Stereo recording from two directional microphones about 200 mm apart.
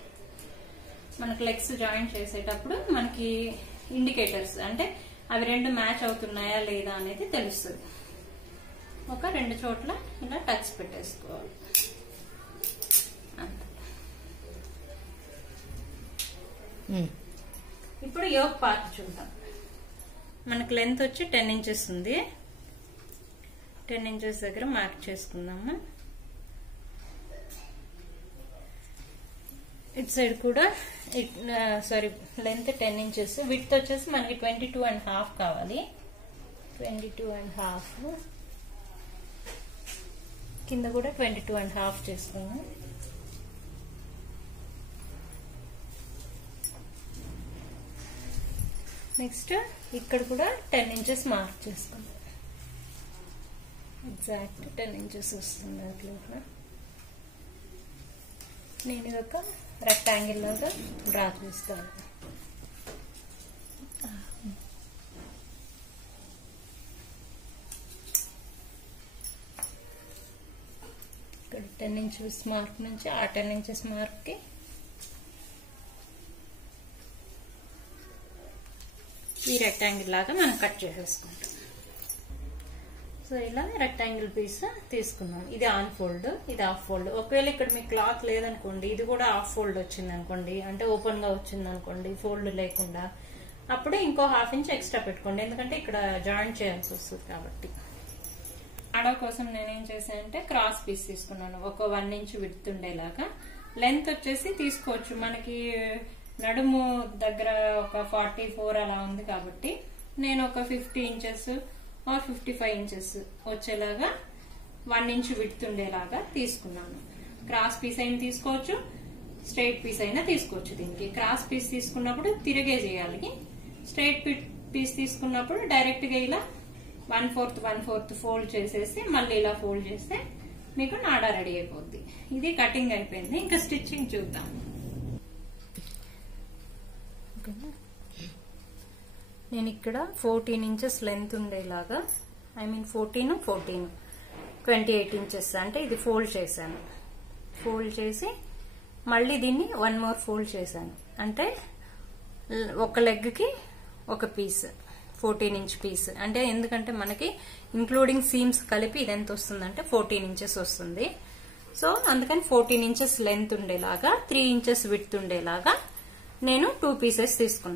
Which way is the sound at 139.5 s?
5° left (ahead or behind).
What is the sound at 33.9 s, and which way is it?
A woman's voice, 45° left (ahead or behind).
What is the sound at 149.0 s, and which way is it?
A woman's voice, 10° left (ahead or behind).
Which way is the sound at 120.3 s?
30° left (ahead or behind).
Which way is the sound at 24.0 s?
70° left (ahead or behind).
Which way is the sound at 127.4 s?
30° left (ahead or behind).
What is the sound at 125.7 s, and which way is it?
A woman's voice, 30° left (ahead or behind).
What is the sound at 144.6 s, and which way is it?
Speech, 10° left (ahead or behind).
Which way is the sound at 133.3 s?
60° left (ahead or behind).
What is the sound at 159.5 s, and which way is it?
Speech, 10° left (ahead or behind).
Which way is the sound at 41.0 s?
40° left (ahead or behind).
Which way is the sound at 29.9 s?
60° left (ahead or behind).